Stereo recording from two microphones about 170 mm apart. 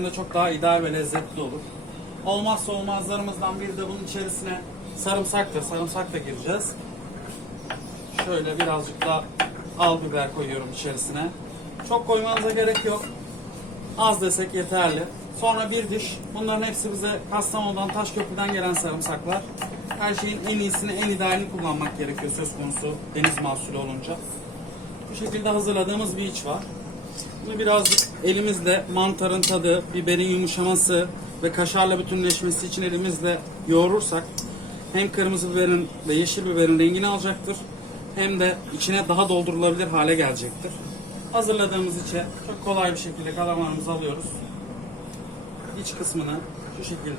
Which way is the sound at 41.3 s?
40° right (ahead or behind).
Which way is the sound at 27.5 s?
30° right (ahead or behind).